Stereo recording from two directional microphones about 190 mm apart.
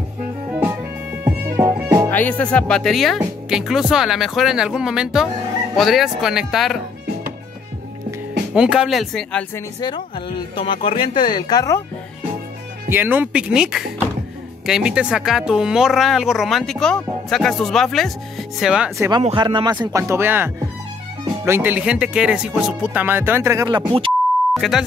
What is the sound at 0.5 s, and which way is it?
Music, 10° right (ahead or behind).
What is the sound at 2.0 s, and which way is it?
Speech, 10° left (ahead or behind).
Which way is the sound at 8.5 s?
5° right (ahead or behind).